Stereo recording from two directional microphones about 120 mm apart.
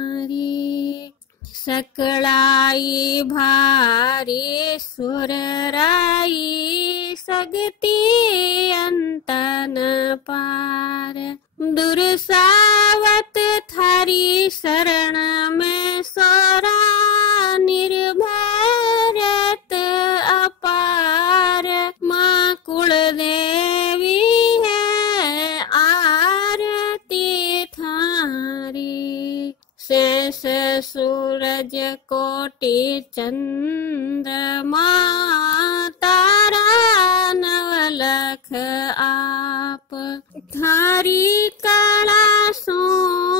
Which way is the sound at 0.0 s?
35° left (ahead or behind).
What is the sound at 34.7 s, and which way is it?
Female singing, 40° left (ahead or behind).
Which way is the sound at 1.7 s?
40° left (ahead or behind).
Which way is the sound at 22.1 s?
40° left (ahead or behind).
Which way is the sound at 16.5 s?
45° left (ahead or behind).